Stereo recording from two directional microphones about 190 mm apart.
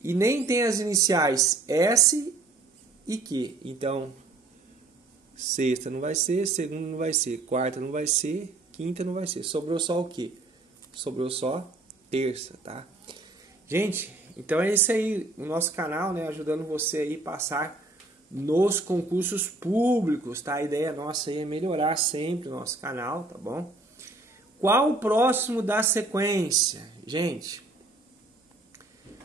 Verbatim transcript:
e nem tem as iniciais S e Q. Então, sexta não vai ser, segunda não vai ser, quarta não vai ser, quinta não vai ser. Sobrou só o quê? Sobrou só terça, tá? Gente, então é isso aí, o nosso canal, né, ajudando você aí a passar nos concursos públicos, tá? A ideia nossa aí é melhorar sempre o nosso canal, tá bom? Qual o próximo da sequência? Gente,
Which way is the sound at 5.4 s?
40° right (ahead or behind).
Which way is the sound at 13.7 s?
10° right (ahead or behind).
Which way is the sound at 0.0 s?
15° right (ahead or behind).